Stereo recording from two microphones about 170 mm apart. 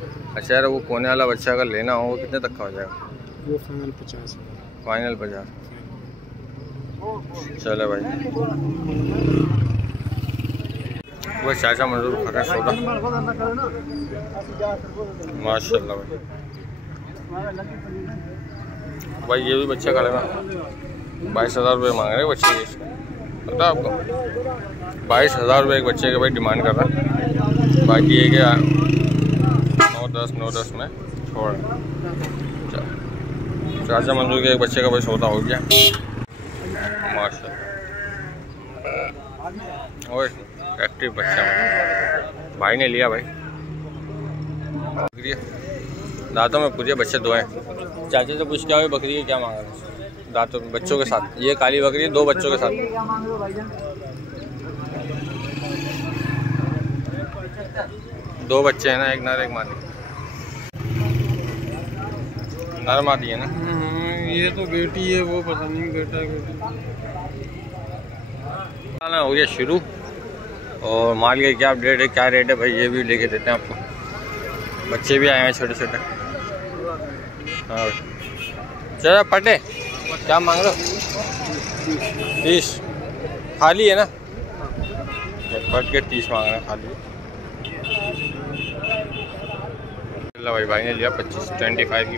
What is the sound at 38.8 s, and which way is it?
Sheep, 65° right (ahead or behind).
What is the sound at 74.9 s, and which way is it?
Speech, 5° right (ahead or behind).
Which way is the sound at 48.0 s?
35° right (ahead or behind).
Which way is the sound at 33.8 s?
15° right (ahead or behind).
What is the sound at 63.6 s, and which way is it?
Speech, 65° right (ahead or behind).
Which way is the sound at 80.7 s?
60° right (ahead or behind).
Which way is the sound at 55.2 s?
70° right (ahead or behind).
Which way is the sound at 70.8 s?
15° right (ahead or behind).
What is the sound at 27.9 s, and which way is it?
Speech, 5° right (ahead or behind).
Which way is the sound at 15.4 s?
10° right (ahead or behind).